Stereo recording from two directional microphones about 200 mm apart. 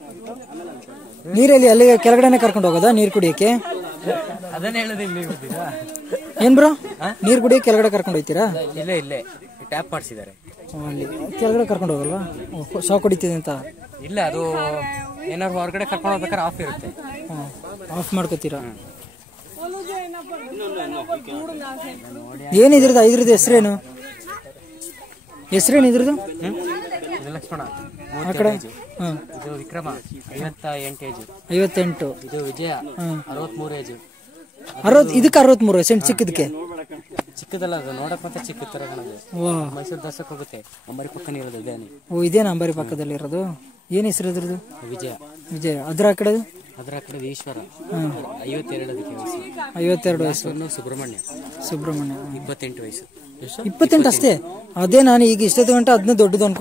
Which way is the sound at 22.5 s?
10° left (ahead or behind).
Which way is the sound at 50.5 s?
55° left (ahead or behind).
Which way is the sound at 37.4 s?
25° left (ahead or behind).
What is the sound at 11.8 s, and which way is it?
Speech, 10° left (ahead or behind).